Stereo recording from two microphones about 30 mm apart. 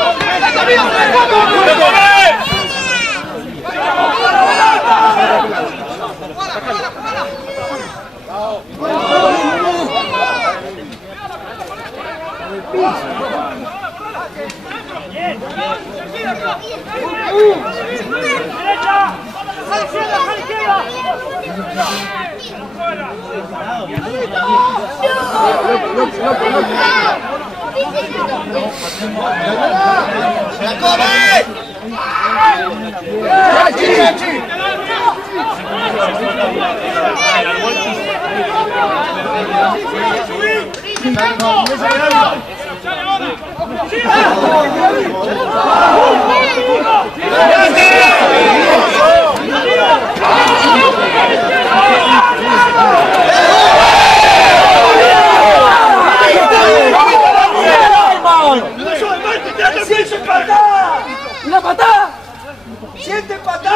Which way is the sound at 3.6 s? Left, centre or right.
Centre.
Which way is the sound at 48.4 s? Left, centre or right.
Centre.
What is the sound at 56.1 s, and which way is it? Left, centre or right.
Chatter, centre.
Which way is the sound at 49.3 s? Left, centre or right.
Centre.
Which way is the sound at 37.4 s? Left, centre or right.
Centre.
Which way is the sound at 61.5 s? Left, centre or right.
Centre.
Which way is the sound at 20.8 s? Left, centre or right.
Centre.